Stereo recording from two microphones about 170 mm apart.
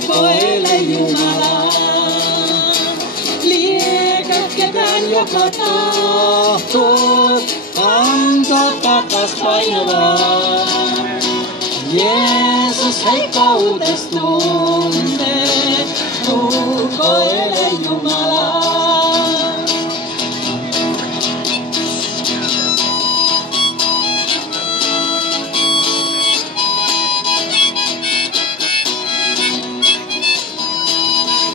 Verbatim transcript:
koele Jumalaa. Liekat ketään joka tahtoo, kantaa takas painavaa. Jeesus heikkoutes tuntee, rukoile Jumalaa.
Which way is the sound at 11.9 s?
25° left (ahead or behind).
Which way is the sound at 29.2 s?
30° left (ahead or behind).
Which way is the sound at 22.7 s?
30° left (ahead or behind).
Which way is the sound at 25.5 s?
30° left (ahead or behind).